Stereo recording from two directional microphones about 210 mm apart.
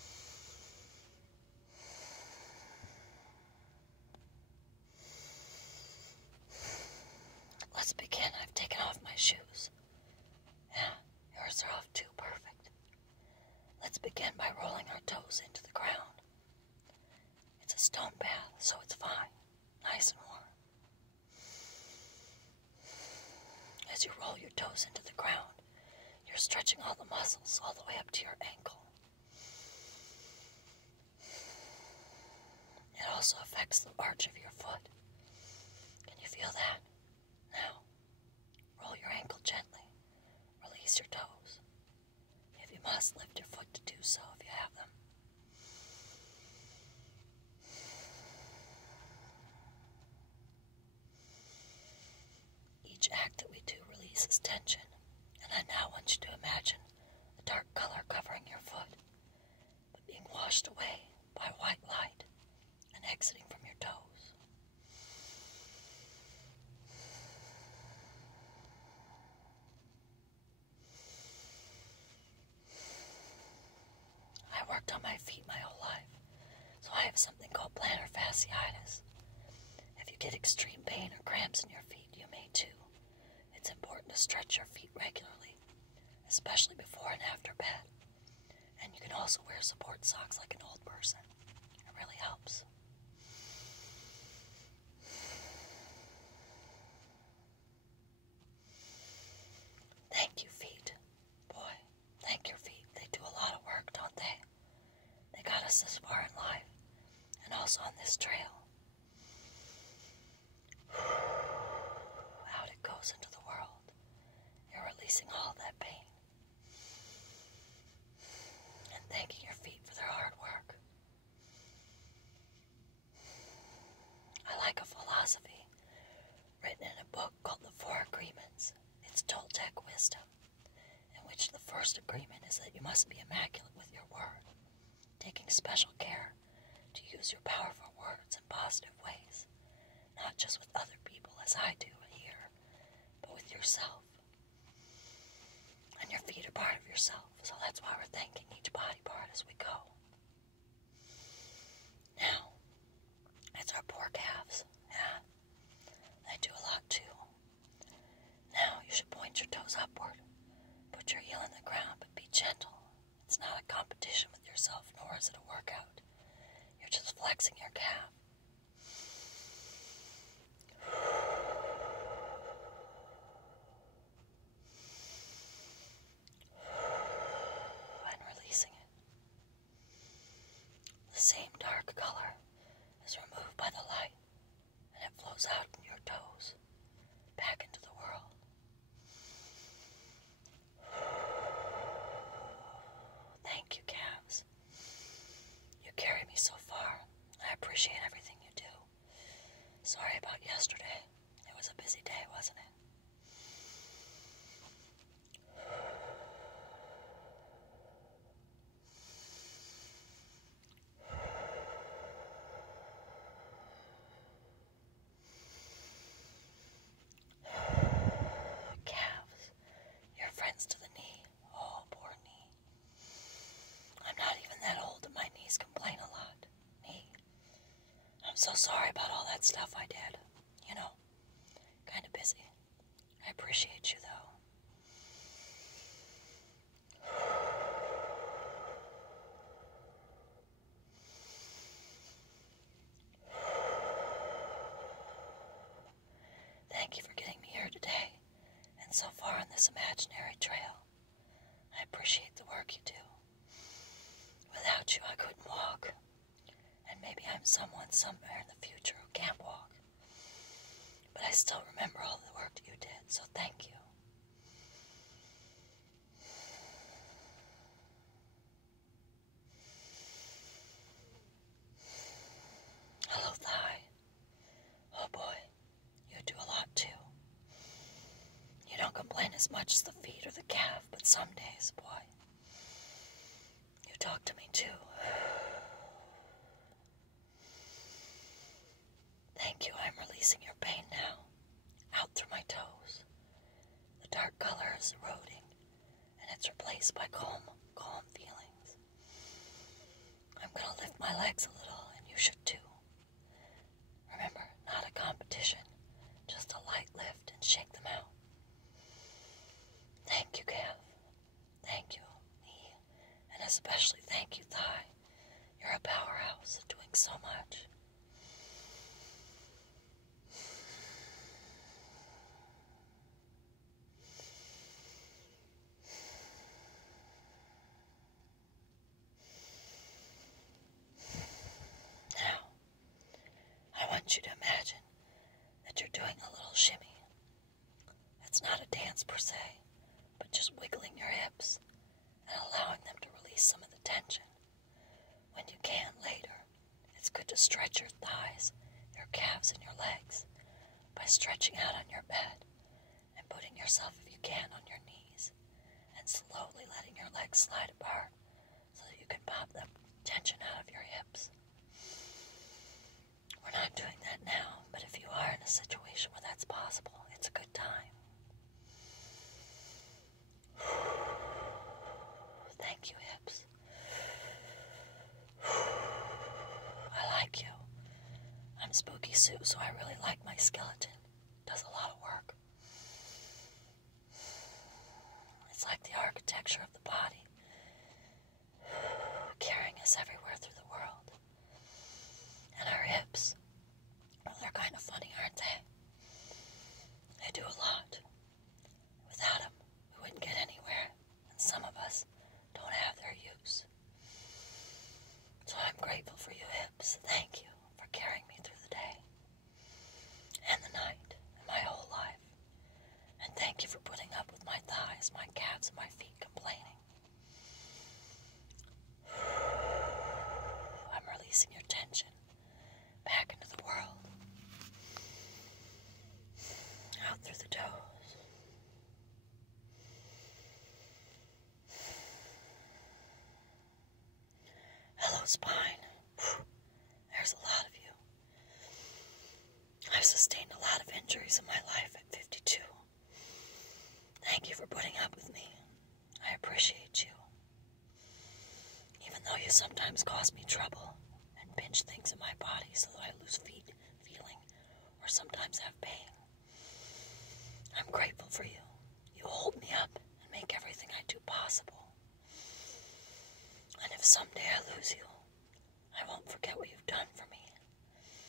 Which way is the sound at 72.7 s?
20° left (ahead or behind).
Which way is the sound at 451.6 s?
25° left (ahead or behind).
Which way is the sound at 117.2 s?
20° left (ahead or behind).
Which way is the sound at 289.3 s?
25° left (ahead or behind).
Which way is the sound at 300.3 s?
25° left (ahead or behind).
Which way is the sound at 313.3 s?
25° left (ahead or behind).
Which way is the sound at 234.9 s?
20° left (ahead or behind).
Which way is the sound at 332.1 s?
25° left (ahead or behind).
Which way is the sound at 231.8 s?
25° left (ahead or behind).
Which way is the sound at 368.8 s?
20° left (ahead or behind).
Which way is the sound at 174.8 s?
20° left (ahead or behind).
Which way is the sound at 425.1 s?
20° left (ahead or behind).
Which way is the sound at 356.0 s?
25° left (ahead or behind).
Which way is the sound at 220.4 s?
25° left (ahead or behind).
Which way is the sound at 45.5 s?
15° left (ahead or behind).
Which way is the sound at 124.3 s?
25° left (ahead or behind).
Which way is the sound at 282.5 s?
20° left (ahead or behind).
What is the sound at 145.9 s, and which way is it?
Speech, 25° left (ahead or behind).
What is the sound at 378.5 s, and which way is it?
Speech, 25° left (ahead or behind).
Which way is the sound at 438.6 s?
25° left (ahead or behind).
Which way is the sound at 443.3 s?
20° left (ahead or behind).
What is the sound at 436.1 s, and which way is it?
Gasp, 25° left (ahead or behind).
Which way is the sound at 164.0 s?
25° left (ahead or behind).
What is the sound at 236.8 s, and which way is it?
Gasp, 25° left (ahead or behind).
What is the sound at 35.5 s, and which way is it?
Whispering, 25° left (ahead or behind).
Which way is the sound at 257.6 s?
25° left (ahead or behind).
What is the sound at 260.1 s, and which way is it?
Speech, 20° left (ahead or behind).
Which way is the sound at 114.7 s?
25° left (ahead or behind).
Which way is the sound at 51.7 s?
20° left (ahead or behind).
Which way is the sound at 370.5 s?
25° left (ahead or behind).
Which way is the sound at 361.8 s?
20° left (ahead or behind).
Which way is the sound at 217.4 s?
25° left (ahead or behind).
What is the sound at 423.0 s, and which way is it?
Whispering, 25° left (ahead or behind).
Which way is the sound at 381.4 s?
25° left (ahead or behind).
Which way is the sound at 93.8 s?
20° left (ahead or behind).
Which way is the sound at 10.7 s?
25° left (ahead or behind).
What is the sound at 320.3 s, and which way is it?
Snort, 20° left (ahead or behind).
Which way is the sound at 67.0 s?
20° left (ahead or behind).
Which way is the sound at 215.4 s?
20° left (ahead or behind).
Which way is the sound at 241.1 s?
20° left (ahead or behind).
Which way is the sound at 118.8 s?
25° left (ahead or behind).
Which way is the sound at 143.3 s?
25° left (ahead or behind).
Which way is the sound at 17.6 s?
20° left (ahead or behind).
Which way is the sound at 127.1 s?
25° left (ahead or behind).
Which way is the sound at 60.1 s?
25° left (ahead or behind).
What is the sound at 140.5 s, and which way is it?
Whispering, 25° left (ahead or behind).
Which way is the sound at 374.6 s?
25° left (ahead or behind).